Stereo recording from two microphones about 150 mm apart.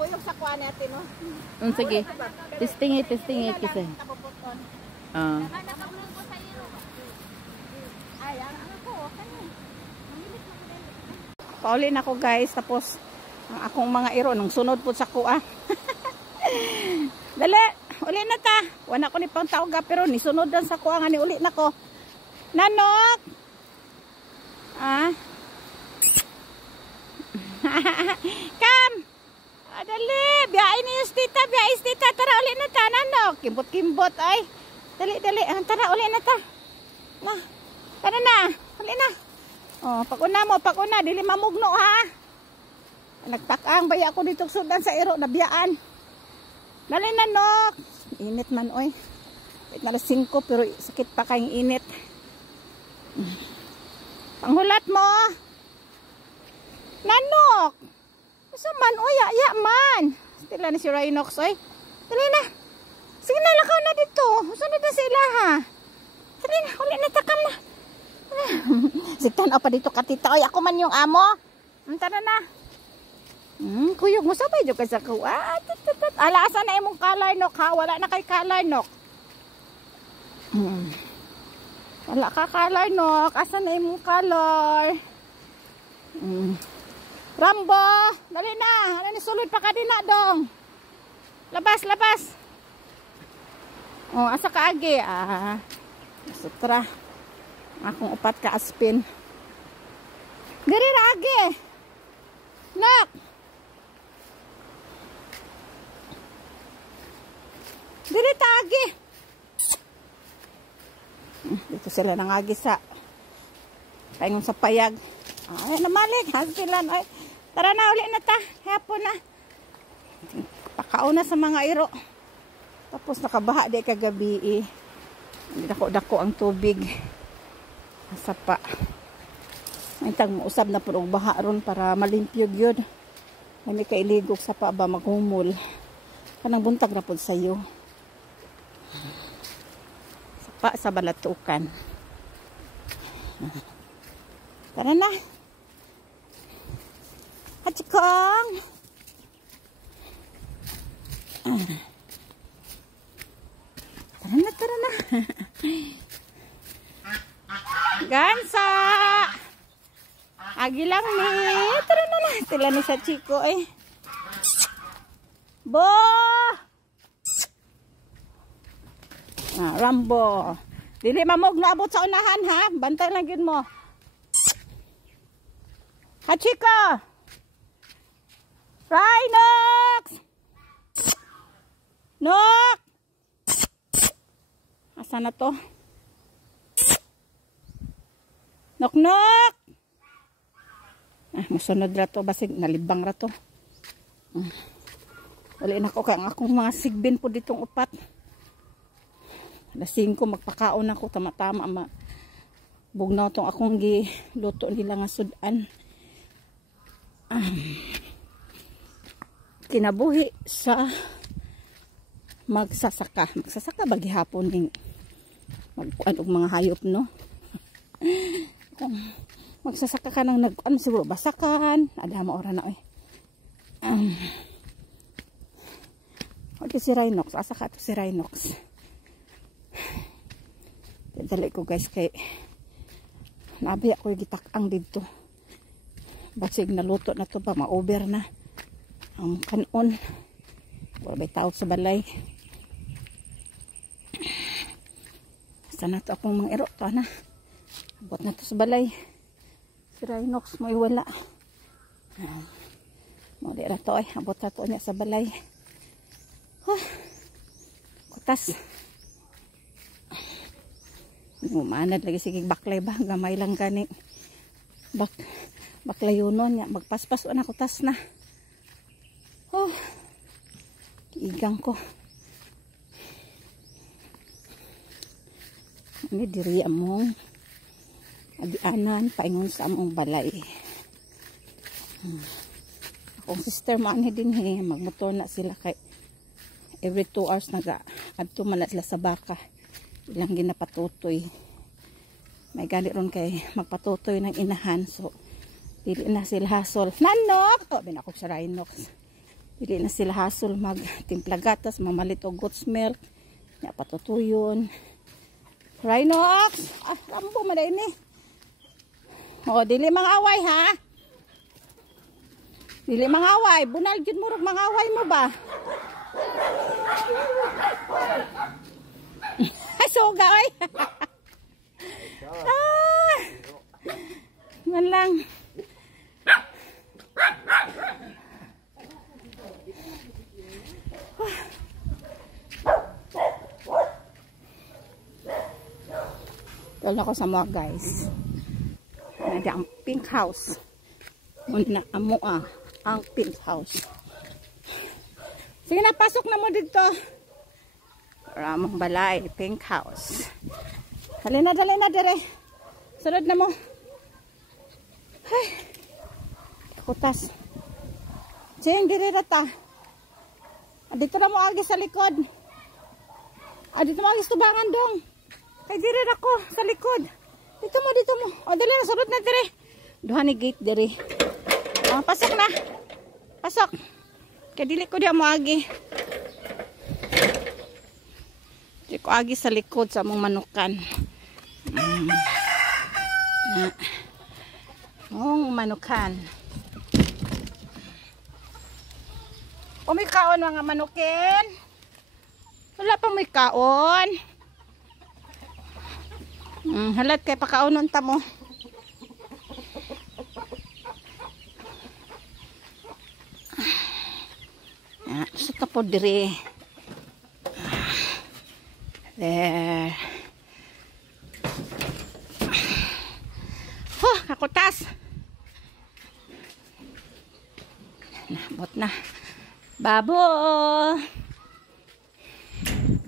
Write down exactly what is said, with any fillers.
Yung sakwa natin, no? Um, sige. Testing it, testing it kasi. Ah. Pauli na ko guys, tapos ang akong mga iro nung sunod po sa kuha. Dali, uli na ta. Wala ko ni pang tawag pero ni sunod dan sa kuha nga ni uli na ko. Nanok. Ah. Kam. Ah, dali, biyain ni Tita, biyain Tita, tara uli na ta, nanok. Kimbot-kimbot ay. Dali, dali, tara uli na ta. Na. Tara na, uli na. Oh, pag-una mo, pag-una, dili mamugno ha. Nagtakang baya ako dito sudan sa iro, nabiyaan. Dali na, nok. Init man, oy. Nalas singko, pero sakit pa kayong init. Panghulat mo. Nanok. Masa man, oy, ya man. Stila ni si Rhinox, oy. Dali na. Sige na, lakaw na dito. Sunod na sila, ha. Dali na, uli na, takam na. Sigtan apa dito katita. Oy, ako man yung amo. Tara na. Hmm, kuyog mo sabay jo ka sa kuwa. Ala asa na imong kalay nok ha? Wala na kay kalay nok. Hmm. Wala ka kalay nok. Asa na imong kalay? Hmm. Rambo, dali na. Ano ni sulod pa ka din na dong. Labas, labas. Oh, asa ka agi? Ah. Sutra. Akong upat ka aspin. Diri ra agi. Nak. Diri ta agi. Dito sila nangagi sa paingon sa payag. Ay namalik hasilan ay. Tara na uli na ta. Hapon na. Pakauna sa mga iro. Tapos nakabaha di kagabi eh. Dako-dako ang tubig. Asa pa. May tag mausab na po og baha ron para malimpyog yun. May kailigog sa pa ba maghumol. Kanang buntag na po sa'yo. Sa pa sa balatukan. Tara na. Hachikong. Tara na, tara na. Gansa. Agi lang ni. Tara na na. Tila ni sa chiko eh. Bo. Ah, Rambo. Dili mamog na abot sa unahan ha. Bantay lang yun mo. Hachiko. Rhinox. Nok. Asa na to? Nok nok. Ah, musunod ra to basig nalibang ra to. Ah. Wala na ko kang akong mga sigbin po ditong upat. Lasing ko magpakaon ako tama-tama ma. Bugnaw tong akong gi luto nila nga sudan. Ah. Kinabuhi sa magsasaka. Magsasaka ba gihapon ning magkuan og mga hayop no. Magsasaka ka nang nag ano siguro basakan ada mo ora na oy Um, ito si Rhinox. Asa ka ito si Rhinox? Dadali ko guys kay nabaya ko yung gitakang dito. Basig naluto na to pa. Ma-over na. Ang kanon. Wala ba tao sa balay. Basta na to akong mga ero. Ito na. Abot na to sa balay. Si Rhinox mo iwala. Um, Muli na to ay, abot na to niya sa balay. Huh. Kutas. Umanad lagi sige baklay ba? Gamay lang gani. Bak, baklayonon niya. Magpaspas o na kutas na. Oh. Igang ko. Ini diri among agianan paingon sa among balay. Hmm. Kung sister maani din he, magmotor na sila kay every two hours naga adto man sila sa baka ilang ginapatutoy. May gali ron kay magpatutoy ng inahan, so dili na sila hasol. Nanok! Oh, binakog sa Rhinox. Dili na sila hasol mag timpla gatas, mamalit og goat's milk. Nya patutuyon. Rhinox! Ah, rambo man ini. Oh, dili mga away ha. Dili mangaway, bunal gyud mo rog mangaway mo ba? Ay soga oy. Ah! Man lang. Dala ko sa mga guys. Nadi ang pink house. Una amo ah. Ang pink house. Sige na, pasok na mo dito. Ramong balay, pink house. Dali na, dali na, dali. Sunod na mo. Ay. Kutas. Sing, diri rata. Dito na mo agi sa likod. Ah, dito mo agi tubangan dong. Kay diri ako sa likod. Dito mo, dito mo. O, dali na, sunod na, diri. Duha ni gate, diri. Oh, pasok na. Pasok. Kaya dili ko diya mo agi. Dili ko agi sa likod sa mong manukan. Mm. Na. Mong manukan. Umikaon mga manukin. Wala pa may kaon. Mm, halat kay pakaonon ta mo. Ah, sa tapo dire. There. Huh, kakutas. Nabot na. Babo.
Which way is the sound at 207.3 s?
35° left (ahead or behind).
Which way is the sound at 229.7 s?
40° left (ahead or behind).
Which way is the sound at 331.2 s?
45° left (ahead or behind).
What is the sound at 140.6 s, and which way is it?
Speech, centre (ahead or behind).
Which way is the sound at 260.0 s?
30° left (ahead or behind).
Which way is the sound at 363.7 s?
30° left (ahead or behind).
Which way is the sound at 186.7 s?
45° left (ahead or behind).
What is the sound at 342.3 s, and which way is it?
A woman's voice, 25° left (ahead or behind).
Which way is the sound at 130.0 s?
25° left (ahead or behind).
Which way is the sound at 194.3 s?
25° left (ahead or behind).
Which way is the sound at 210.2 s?
30° left (ahead or behind).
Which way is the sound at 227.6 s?
45° left (ahead or behind).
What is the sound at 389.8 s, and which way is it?
Speech, 15° right (ahead or behind).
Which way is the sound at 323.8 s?
60° left (ahead or behind).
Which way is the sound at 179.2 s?
30° left (ahead or behind).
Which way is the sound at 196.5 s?
60° left (ahead or behind).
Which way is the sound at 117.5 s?
45° left (ahead or behind).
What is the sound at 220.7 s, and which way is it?
A woman's voice, 20° left (ahead or behind).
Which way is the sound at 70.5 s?
15° left (ahead or behind).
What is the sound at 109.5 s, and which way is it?
Owl, 30° left (ahead or behind).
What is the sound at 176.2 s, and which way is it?
Speech, 30° left (ahead or behind).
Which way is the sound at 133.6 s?
35° left (ahead or behind).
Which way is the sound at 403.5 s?
20° left (ahead or behind).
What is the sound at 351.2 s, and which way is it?
A woman's voice, 20° left (ahead or behind).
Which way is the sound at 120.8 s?
35° left (ahead or behind).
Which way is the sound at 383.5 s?
15° right (ahead or behind).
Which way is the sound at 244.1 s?
45° left (ahead or behind).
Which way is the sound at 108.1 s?
30° left (ahead or behind).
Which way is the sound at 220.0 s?
35° left (ahead or behind).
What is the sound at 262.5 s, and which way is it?
Speech, 50° left (ahead or behind).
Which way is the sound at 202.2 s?
35° left (ahead or behind).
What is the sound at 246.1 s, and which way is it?
Speech, 90° left.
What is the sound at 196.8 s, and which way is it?
A woman's voice, 45° left (ahead or behind).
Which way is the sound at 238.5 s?
65° right (ahead or behind).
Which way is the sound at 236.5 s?
45° left (ahead or behind).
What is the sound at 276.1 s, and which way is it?
Speech, 20° left (ahead or behind).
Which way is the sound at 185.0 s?
40° left (ahead or behind).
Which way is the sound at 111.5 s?
20° left (ahead or behind).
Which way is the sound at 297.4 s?
35° left (ahead or behind).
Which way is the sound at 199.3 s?
35° left (ahead or behind).